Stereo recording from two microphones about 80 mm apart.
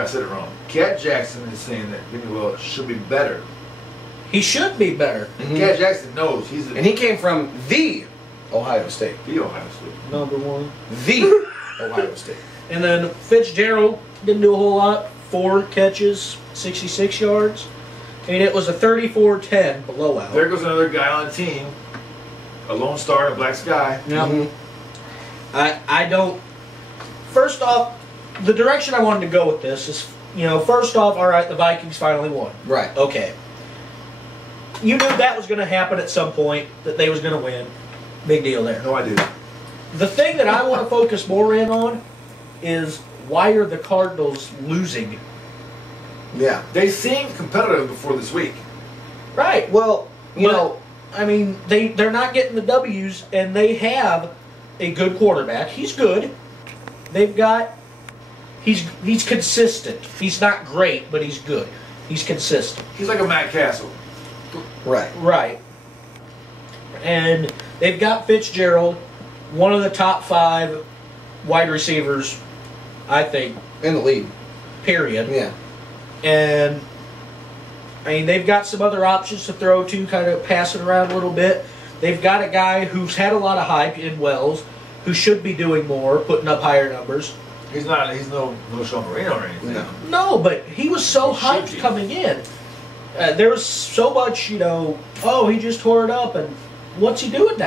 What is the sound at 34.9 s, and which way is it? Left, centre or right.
Speech, centre.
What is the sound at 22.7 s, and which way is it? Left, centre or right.
Speech, centre.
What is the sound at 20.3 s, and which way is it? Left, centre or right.
Speech, centre.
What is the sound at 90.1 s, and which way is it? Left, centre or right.
Speech, centre.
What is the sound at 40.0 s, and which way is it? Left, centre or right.
Speech, centre.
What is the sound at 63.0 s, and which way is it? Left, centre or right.
Speech, centre.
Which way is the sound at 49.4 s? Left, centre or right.
Centre.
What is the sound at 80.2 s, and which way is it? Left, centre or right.
Speech, centre.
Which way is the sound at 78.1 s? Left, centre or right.
Centre.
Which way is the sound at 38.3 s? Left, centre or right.
Centre.